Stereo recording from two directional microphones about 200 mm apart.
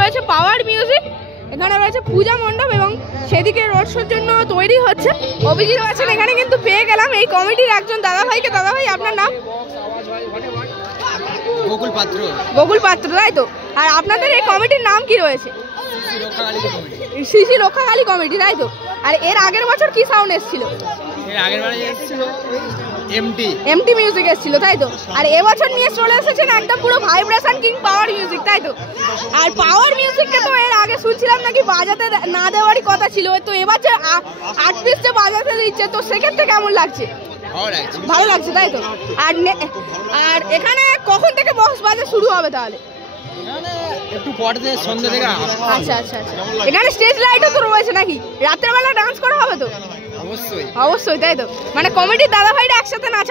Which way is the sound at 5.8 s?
10° left (ahead or behind).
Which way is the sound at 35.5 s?
20° right (ahead or behind).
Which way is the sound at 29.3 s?
30° right (ahead or behind).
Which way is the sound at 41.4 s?
30° right (ahead or behind).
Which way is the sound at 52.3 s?
10° right (ahead or behind).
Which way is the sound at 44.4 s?
10° right (ahead or behind).